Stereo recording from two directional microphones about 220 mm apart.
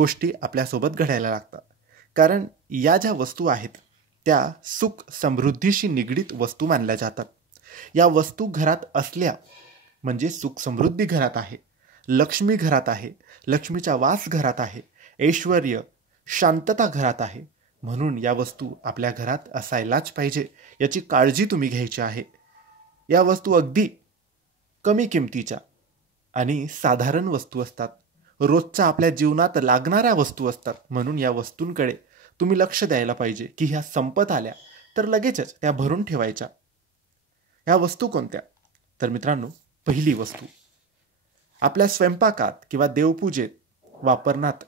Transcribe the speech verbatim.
गोष्टी आपल्यासोबत घडायला लागतात, कारण या ज्या वस्तू आहेत त्या सुख समृद्धीशी निगडीत वस्तू मानल्या जातात. या वस्तू घरात असल्या म्हणजे सुख समृद्धी घरात आहे, लक्ष्मी घरात आहे, लक्ष्मीचा वास घरात आहे, ऐश्वर्य शांतता घरात आहे. म्हणून या वस्तू आपल्या घरात असायलाच पाहिजे, याची काळजी तुम्ही घ्यायची आहे. या वस्तू अगदी कमी किमतीच्या आणि साधारण वस्तू असतात, रोजच्या आपल्या जीवनात लागणाऱ्या वस्तू असतात. म्हणून या वस्तूंकडे तुम्ही लक्ष द्यायला पाहिजे की ह्या संपत आल्या तर लगेचच त्या भरून ठेवायच्या. ह्या वस्तू कोणत्या? तर मित्रांनो, पहिली वस्तू आपल्या स्वयंपाकात किंवा देवपूजेत वापरण्यात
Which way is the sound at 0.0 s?
40° right (ahead or behind).